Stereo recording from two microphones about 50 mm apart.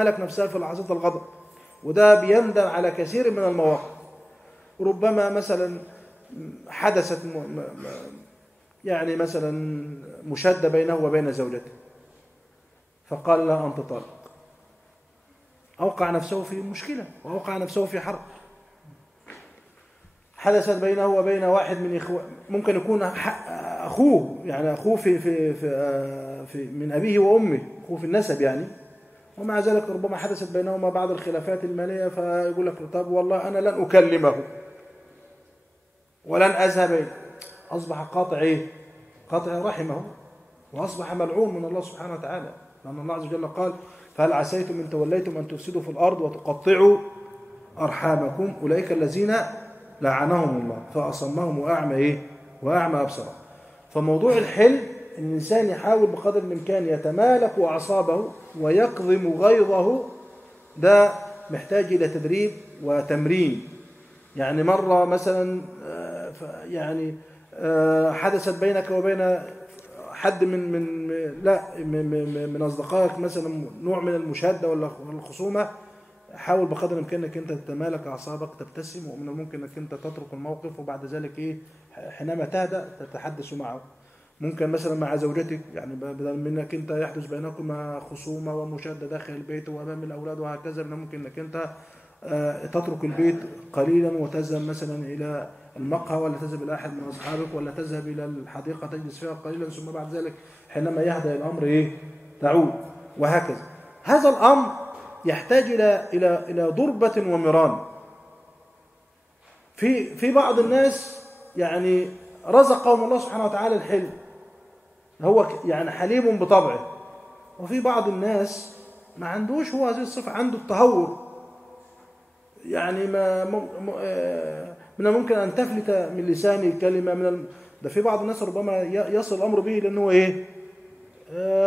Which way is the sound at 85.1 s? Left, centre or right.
Centre.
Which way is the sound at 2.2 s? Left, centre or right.
Centre.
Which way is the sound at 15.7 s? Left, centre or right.
Centre.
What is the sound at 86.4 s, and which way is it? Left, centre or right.
A man's voice, centre.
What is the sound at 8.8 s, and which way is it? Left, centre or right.
A man's voice, centre.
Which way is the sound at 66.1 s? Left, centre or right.
Centre.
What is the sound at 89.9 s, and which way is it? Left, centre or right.
A man's voice, centre.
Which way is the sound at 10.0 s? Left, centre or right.
Centre.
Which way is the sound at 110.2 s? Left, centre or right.
Centre.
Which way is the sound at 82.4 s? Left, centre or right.
Left.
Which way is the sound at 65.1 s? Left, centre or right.
Left.